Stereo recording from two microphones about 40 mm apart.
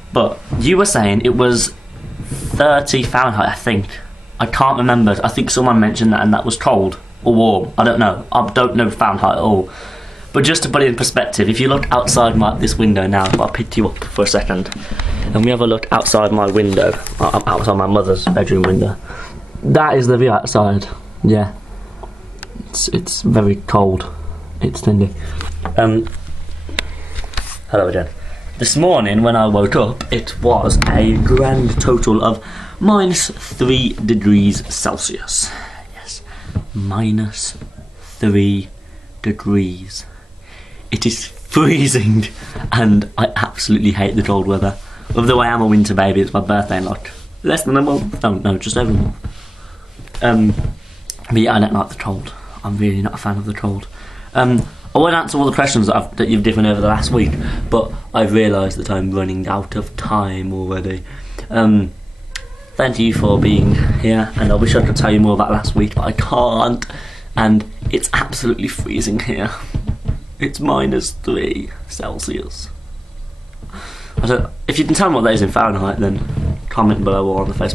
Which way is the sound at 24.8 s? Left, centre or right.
Right.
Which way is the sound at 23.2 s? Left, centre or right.
Right.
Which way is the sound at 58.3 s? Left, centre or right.
Centre.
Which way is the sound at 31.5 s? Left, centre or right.
Centre.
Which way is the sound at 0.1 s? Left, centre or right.
Centre.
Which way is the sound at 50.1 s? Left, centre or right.
Centre.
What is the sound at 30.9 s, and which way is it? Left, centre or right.
Speech, right.